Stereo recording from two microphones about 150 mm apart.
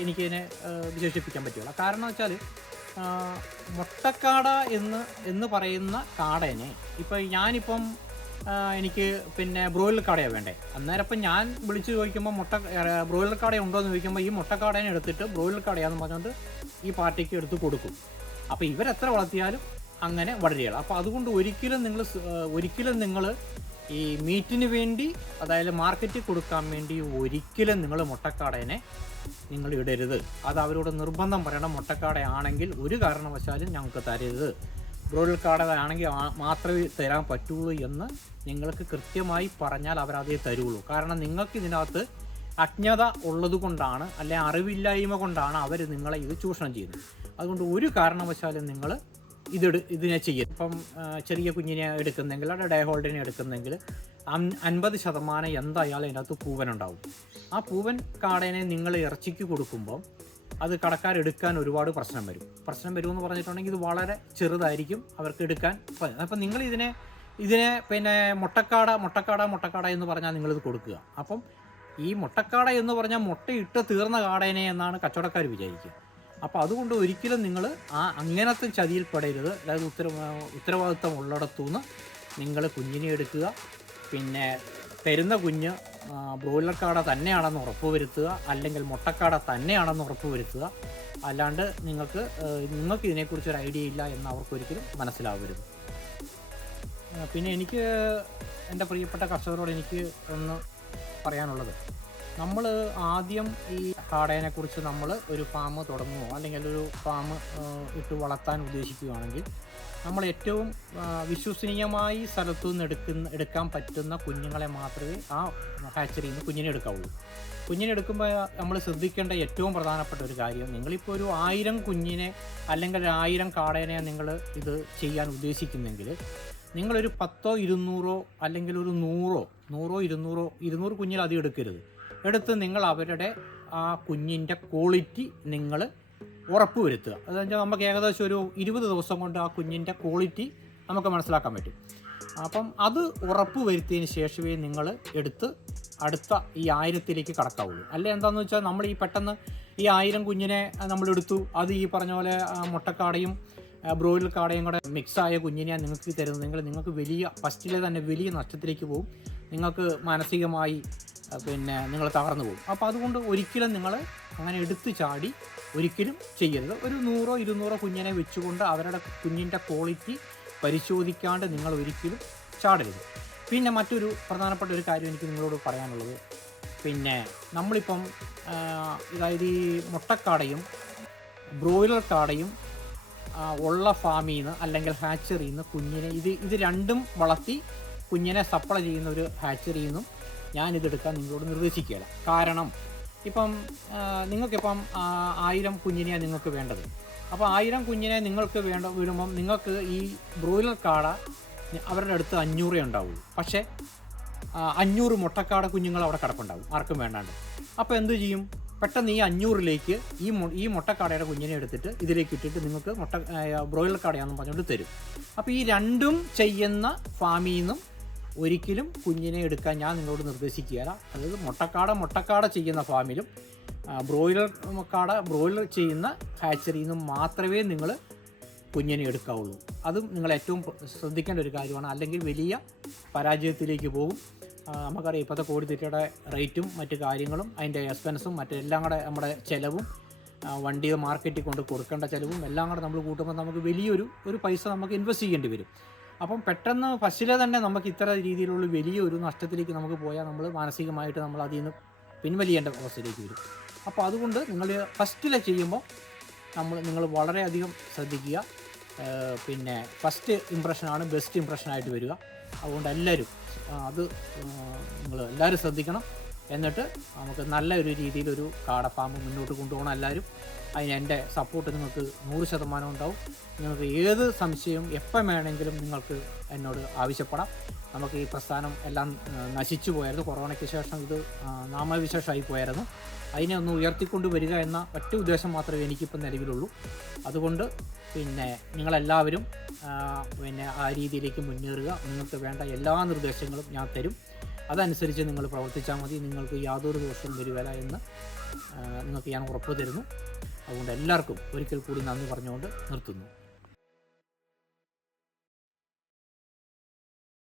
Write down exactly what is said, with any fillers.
എനിക്കിതിനെ വിശേഷിപ്പിക്കാൻ പറ്റില്ല. കാരണം വെച്ചാൽ മുട്ടക്കാട എന്ന് എന്ന് പറയുന്ന കാടേനെ ഇപ്പം ഞാനിപ്പം എനിക്ക് പിന്നെ ബ്രോയിലർ കാടയാണ് വേണ്ടേ, അന്നേരം ഇപ്പം ഞാൻ വിളിച്ച് ചോദിക്കുമ്പോൾ മുട്ട ബ്രോയിലർ കാട ഉണ്ടോ എന്ന് ചോദിക്കുമ്പോൾ ഈ മുട്ടക്കാടേനെ എടുത്തിട്ട് ബ്രോയിലർ കാടയാന്ന് പറഞ്ഞുകൊണ്ട് ഈ പാർട്ടിക്ക് എടുത്ത് കൊടുക്കും. അപ്പോൾ ഇവരെത്ര വളർത്തിയാലും അങ്ങനെ വളരുകയില്ല. അപ്പോൾ അതുകൊണ്ട് ഒരിക്കലും നിങ്ങൾ ഒരിക്കലും നിങ്ങൾ ഈ മീറ്റിന് വേണ്ടി അതായത് മാർക്കറ്റിൽ കൊടുക്കാൻ വേണ്ടി ഒരിക്കലും നിങ്ങൾ മുട്ടക്കാടേനെ നിങ്ങൾ ഇടരുത്. അത് അവരോട് നിർബന്ധം പറയണം. മുട്ടക്കാടയാണെങ്കിൽ ഒരു കാരണവശാലും ഞങ്ങൾക്ക് തരരുത്, ബ്രോയിലർ കാടയാണെങ്കിൽ മാത്രമേ തരാൻ പറ്റുള്ളൂ എന്ന് നിങ്ങൾക്ക് കൃത്യമായി പറഞ്ഞാൽ അവരതേ തരുള്ളൂ. കാരണം നിങ്ങൾക്ക് ഇതിനകത്ത് അജ്ഞത ഉള്ളത് കൊണ്ടാണ്, അല്ലെ അറിവില്ലായ്മ കൊണ്ടാണ് അവർ നിങ്ങളെ ഇത് ചൂഷണം ചെയ്യുന്നത്. അതുകൊണ്ട് ഒരു കാരണവശാലും നിങ്ങൾ ഇതെടു ഇതിനെ ചെയ്യും. ഇപ്പം ചെറിയ കുഞ്ഞിനെ എടുക്കുന്നെങ്കിൽ അവിടെ ഡേ ഹോൾഡിനെ എടുക്കുന്നെങ്കിൽ അൻപത് ശതമാനം എന്തായാലും അതിനകത്ത് പൂവനുണ്ടാവും. ആ പൂവൻ കാടേനെ നിങ്ങൾ ഇറച്ചിക്ക് കൊടുക്കുമ്പോൾ അത് കടക്കാരെടുക്കാൻ ഒരുപാട് പ്രശ്നം വരും. പ്രശ്നം വരുമെന്ന് പറഞ്ഞിട്ടുണ്ടെങ്കിൽ ഇത് വളരെ ചെറുതായിരിക്കും അവർക്ക് എടുക്കാൻ. അപ്പം നിങ്ങൾ ഇതിനെ ഇതിനെ പിന്നെ മുട്ടക്കാട മുട്ടക്കാട മുട്ടക്കാട എന്ന് പറഞ്ഞാൽ നിങ്ങളിത് കൊടുക്കുക. അപ്പം ഈ മുട്ടക്കാട എന്ന് പറഞ്ഞാൽ മുട്ടയിട്ട് തീർന്ന കാടേനെ എന്നാണ് കച്ചവടക്കാർ വിചാരിക്കുക. അപ്പോൾ അതുകൊണ്ട് ഒരിക്കലും നിങ്ങൾ ആ അങ്ങനത്തെ ചതിയിൽപ്പെടരുത്. അതായത് ഉത്തര ഉത്തരവാദിത്തം ഉള്ളിടത്തുനിന്ന് നിങ്ങൾ കുഞ്ഞിനെ എടുക്കുക. പിന്നെ തരുന്ന കുഞ്ഞ് ബ്രോയിലർ കാട തന്നെയാണെന്ന് ഉറപ്പ് വരുത്തുക, അല്ലെങ്കിൽ മുട്ടക്കാട തന്നെയാണെന്ന് ഉറപ്പ് വരുത്തുക. അല്ലാണ്ട് നിങ്ങൾക്ക് നിങ്ങൾക്ക് ഇതിനെക്കുറിച്ചൊരു ഐഡിയ ഇല്ല എന്ന് അവർക്കൊരിക്കലും മനസ്സിലാവരുത്. പിന്നെ എനിക്ക് എൻ്റെ പ്രിയപ്പെട്ട കർഷകരോട് എനിക്ക് ഒന്ന് പറയാനുള്ളത്, നമ്മൾ ആദ്യം ഈ കാടേനെക്കുറിച്ച് നമ്മൾ ഒരു ഫാം തുടങ്ങുമോ അല്ലെങ്കിൽ ഒരു ഫാം ഇട്ട് വളർത്താൻ ഉദ്ദേശിക്കുകയാണെങ്കിൽ നമ്മൾ ഏറ്റവും വിശ്വസനീയമായി സ്ഥലത്തു നിന്ന് എടുക്കുന്ന എടുക്കാൻ പറ്റുന്ന കുഞ്ഞുങ്ങളെ മാത്രമേ ആ ഹാച്ചറിയിൽ നിന്ന് കുഞ്ഞിനെ എടുക്കാവുള്ളൂ. കുഞ്ഞിനെ എടുക്കുമ്പോൾ നമ്മൾ ശ്രദ്ധിക്കേണ്ട ഏറ്റവും പ്രധാനപ്പെട്ട ഒരു കാര്യം, നിങ്ങളിപ്പോൾ ഒരു ആയിരം കുഞ്ഞിനെ അല്ലെങ്കിൽ ഒരു ആയിരം കാടേനെ നിങ്ങൾ ഇത് ചെയ്യാൻ ഉദ്ദേശിക്കുന്നെങ്കിൽ നിങ്ങളൊരു പത്തോ ഇരുന്നൂറോ അല്ലെങ്കിൽ ഒരു നൂറോ നൂറോ ഇരുന്നൂറോ ഇരുന്നൂറ് കുഞ്ഞിൽ അധികം എടുക്കരുത്. എടുത്ത് നിങ്ങൾ അവരുടെ ആ കുഞ്ഞിൻ്റെ ക്വാളിറ്റി നിങ്ങൾ ഉറപ്പ് വരുത്തുക. അതെന്ന് വെച്ചാൽ നമുക്ക് ഏകദേശം ഒരു ഇരുപത് ദിവസം കൊണ്ട് ആ കുഞ്ഞിൻ്റെ ക്വാളിറ്റി നമുക്ക് മനസ്സിലാക്കാൻ പറ്റും. അപ്പം അത് ഉറപ്പ് വരുത്തിയതിന് ശേഷമേ നിങ്ങൾ എടുത്ത് അടുത്ത ഈ ആയിരത്തിലേക്ക് കടക്കാവുള്ളൂ. അല്ലെ എന്താണെന്ന് വെച്ചാൽ നമ്മൾ ഈ പെട്ടെന്ന് ഈ ആയിരം കുഞ്ഞിനെ നമ്മളെടുത്തു, അത് ഈ പറഞ്ഞ പോലെ മുട്ടക്കാടയും ബ്രോയിലർ കാടയും കൂടെ മിക്സായ കുഞ്ഞിനെയാണ് നിങ്ങൾക്ക് തരുന്നതെങ്കിൽ നിങ്ങൾക്ക് വലിയ ഫസ്റ്റിലെ തന്നെ വലിയ നഷ്ടത്തിലേക്ക് പോകും. നിങ്ങൾക്ക് മാനസികമായി പിന്നെ നിങ്ങൾ തകർന്നു പോകും. അപ്പോൾ അതുകൊണ്ട് ഒരിക്കലും നിങ്ങൾ അങ്ങനെ എടുത്തു ചാടി ഒരിക്കലും ചെയ്യരുത്. ഒരു നൂറോ ഇരുന്നൂറോ കുഞ്ഞിനെ വെച്ചുകൊണ്ട് അവരുടെ കുഞ്ഞിൻ്റെ ക്വാളിറ്റി പരിശോധിക്കാണ്ട് നിങ്ങൾ ഒരിക്കലും ചാടരുത്. പിന്നെ മറ്റൊരു പ്രധാനപ്പെട്ട ഒരു കാര്യം എനിക്ക് നിങ്ങളോട് പറയാനുള്ളത്, പിന്നെ നമ്മളിപ്പം അതായത് ഈ മുട്ടക്കാടയും ബ്രോയിലർ കാടയും ഉള്ള ഫാമിൽ നിന്ന് അല്ലെങ്കിൽ ഹാച്ചറിയിൽ നിന്ന് കുഞ്ഞിനെ ഇത് ഇത് രണ്ടും വളർത്തി കുഞ്ഞിനെ സപ്ലൈ ചെയ്യുന്ന ഒരു ഹാച്ചറിയിൽ നിന്നും ഞാനിതെടുക്കാൻ നിങ്ങളോട് നിർദ്ദേശിക്കുകയില്ല. കാരണം ഇപ്പം നിങ്ങൾക്കിപ്പം ആയിരം കുഞ്ഞിനെയാണ് നിങ്ങൾക്ക് വേണ്ടത്. അപ്പോൾ ആയിരം കുഞ്ഞിനെ നിങ്ങൾക്ക് വേണ്ട വിടുമ്പം നിങ്ങൾക്ക് ഈ ബ്രോയിലർ കാട അവരുടെ അടുത്ത് അഞ്ഞൂറേ ഉണ്ടാവുള്ളൂ. പക്ഷേ അഞ്ഞൂറ് മുട്ടക്കാട കുഞ്ഞുങ്ങൾ അവിടെ കിടപ്പുണ്ടാവും, ആർക്കും വേണ്ടാണ്ട്. അപ്പോൾ എന്ത് ചെയ്യും? പെട്ടെന്ന് ഈ അഞ്ഞൂറിലേക്ക് ഈ ഈ മുട്ടക്കാടയുടെ കുഞ്ഞിനെ എടുത്തിട്ട് ഇതിലേക്ക് ഇട്ടിട്ട് നിങ്ങൾക്ക് മുട്ട ബ്രോയിലർ കാടയാണെന്ന് പറഞ്ഞുകൊണ്ട് തരും. അപ്പോൾ ഈ രണ്ടും ചെയ്യുന്ന ഫാമിൽ നിന്നും ഒരിക്കലും കുഞ്ഞിനെ എടുക്കാൻ ഞാൻ നിങ്ങളോട് നിർദ്ദേശിക്കുകയില്ല. അതായത് മുട്ടക്കാട മുട്ടക്കാട ചെയ്യുന്ന ഫാമിലും ബ്രോയിലർ കാട ബ്രോയിലർ ചെയ്യുന്ന ഹാച്ചറിയിൽ നിന്നും മാത്രമേ നിങ്ങൾ കുഞ്ഞിനെ എടുക്കാവുള്ളൂ. അതും നിങ്ങൾ ഏറ്റവും ശ്രദ്ധിക്കേണ്ട ഒരു കാര്യമാണ്. അല്ലെങ്കിൽ വലിയ പരാജയത്തിലേക്ക് പോകും. നമുക്കറിയാം ഇപ്പോഴത്തെ കോഴിത്തീറ്റയുടെ റേറ്റും മറ്റു കാര്യങ്ങളും അതിൻ്റെ എക്സ്പെൻസും മറ്റെല്ലാം കൂടെ നമ്മുടെ ചിലവും വണ്ടി മാർക്കറ്റിൽ കൊണ്ട് കൊടുക്കേണ്ട ചിലവും എല്ലാം കൂടെ നമ്മൾ കൂട്ടുമ്പോൾ നമുക്ക് വലിയൊരു ഒരു പൈസ നമുക്ക് ഇൻവെസ്റ്റ് ചെയ്യേണ്ടി വരും. അപ്പം പെട്ടെന്ന് ഫസ്റ്റിലെ തന്നെ നമുക്ക് ഇത്ര രീതിയിലുള്ള വലിയൊരു നഷ്ടത്തിലേക്ക് നമുക്ക് പോയാൽ നമ്മൾ മാനസികമായിട്ട് നമ്മൾ അതിൽ നിന്ന് പിൻവലിയേണ്ട അവസ്ഥയിലേക്ക് വരും. അപ്പോൾ അതുകൊണ്ട് നിങ്ങൾ ഫസ്റ്റിലെ ചെയ്യുമ്പോൾ നമ്മൾ നിങ്ങൾ വളരെയധികം ശ്രദ്ധിക്കുക. പിന്നെ ഫസ്റ്റ് ഇംപ്രഷനാണ് ബെസ്റ്റ് ഇംപ്രഷനായിട്ട് വരിക. അതുകൊണ്ട് എല്ലാവരും അത് നിങ്ങൾ എല്ലാവരും ശ്രദ്ധിക്കണം. എന്നിട്ട് നമുക്ക് നല്ല ഒരു രീതിയിലൊരു കാട ഫാം മുന്നോട്ട് കൊണ്ടുപോകണം എല്ലാവരും. അതിന് എൻ്റെ സപ്പോർട്ട് നിങ്ങൾക്ക് നൂറ് ശതമാനം ഉണ്ടാവും. നിങ്ങൾക്ക് ഏത് സംശയവും എപ്പം വേണമെങ്കിലും നിങ്ങൾക്ക് എന്നോട് ആവശ്യപ്പെടാം. നമുക്ക് ഈ പ്രസ്ഥാനം എല്ലാം നശിച്ചു പോയായിരുന്നു. കൊറോണയ്ക്ക് ശേഷം ഇത് നാമവിശേഷമായി പോയായിരുന്നു. അതിനെ ഒന്ന് ഉയർത്തിക്കൊണ്ട് വരിക എന്ന ഒറ്റ ഉദ്ദേശം മാത്രമേ എനിക്കിപ്പോൾ നിലവിലുള്ളൂ. അതുകൊണ്ട് പിന്നെ നിങ്ങളെല്ലാവരും പിന്നെ ആ രീതിയിലേക്ക് മുന്നേറുക. നിങ്ങൾക്ക് വേണ്ട എല്ലാ നിർദ്ദേശങ്ങളും ഞാൻ തരും. അതനുസരിച്ച് നിങ്ങൾ പ്രവർത്തിച്ചാൽ മതി. നിങ്ങൾക്ക് യാതൊരു ദോഷവും വരുവില്ല എന്ന് നിങ്ങൾക്ക് ഞാൻ ഉറപ്പ് തരുന്നു. അതുകൊണ്ട് എല്ലാവർക്കും ഒരിക്കൽ കൂടി നന്ദി പറഞ്ഞുകൊണ്ട് നിർത്തുന്നു.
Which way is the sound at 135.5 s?
50° left (ahead or behind).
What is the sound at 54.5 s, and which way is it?
Speech, centre (ahead or behind).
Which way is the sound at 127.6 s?
50° left (ahead or behind).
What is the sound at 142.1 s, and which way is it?
Music, centre (ahead or behind).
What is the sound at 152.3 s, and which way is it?
Speech, centre (ahead or behind).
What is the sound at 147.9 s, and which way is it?
Speech, 40° left (ahead or behind).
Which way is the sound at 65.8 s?
Centre (ahead or behind).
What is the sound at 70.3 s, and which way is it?
Speech, 5° left (ahead or behind).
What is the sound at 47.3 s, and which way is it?
Speech, centre (ahead or behind).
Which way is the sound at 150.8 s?
Centre (ahead or behind).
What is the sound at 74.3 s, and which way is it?
Speech, 45° left (ahead or behind).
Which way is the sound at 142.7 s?
45° left (ahead or behind).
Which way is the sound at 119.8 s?
Centre (ahead or behind).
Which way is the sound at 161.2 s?
Centre (ahead or behind).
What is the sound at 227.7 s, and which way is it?
Speech, centre (ahead or behind).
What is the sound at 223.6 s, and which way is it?
Music, centre (ahead or behind).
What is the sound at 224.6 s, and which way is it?
Speech, centre (ahead or behind).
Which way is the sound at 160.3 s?
40° left (ahead or behind).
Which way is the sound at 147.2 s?
Centre (ahead or behind).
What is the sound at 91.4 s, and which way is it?
Speech, 45° left (ahead or behind).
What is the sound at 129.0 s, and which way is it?
Speech, 10° left (ahead or behind).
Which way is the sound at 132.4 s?
5° left (ahead or behind).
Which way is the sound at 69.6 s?
45° left (ahead or behind).